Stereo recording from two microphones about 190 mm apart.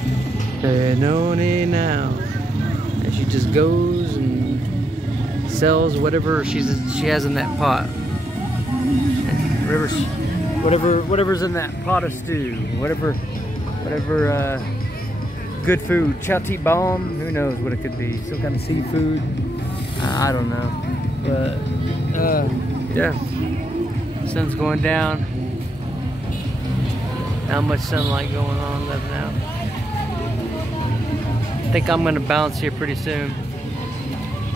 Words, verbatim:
Benoni now. And she just goes and sells whatever she's she has in that pot. Whatever, whatever, whatever's in that pot of stew. Whatever, whatever. Uh, good food. Chati bomb. Who knows what it could be? Some kind of seafood. I don't know. But uh, yeah, sun's going down. Not much sunlight going on left now. I think I'm gonna bounce here pretty soon.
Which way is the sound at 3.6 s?
45° right (ahead or behind).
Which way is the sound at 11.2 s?
20° left (ahead or behind).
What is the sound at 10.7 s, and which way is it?
Speech, 35° left (ahead or behind).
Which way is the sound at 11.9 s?
5° left (ahead or behind).